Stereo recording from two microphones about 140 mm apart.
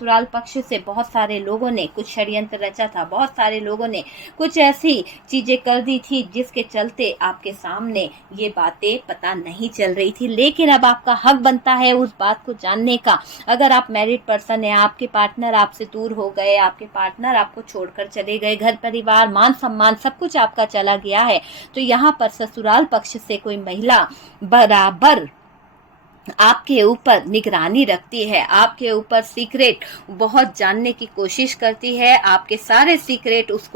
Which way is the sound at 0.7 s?
55° right (ahead or behind).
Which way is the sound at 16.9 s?
60° right (ahead or behind).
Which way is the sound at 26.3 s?
50° right (ahead or behind).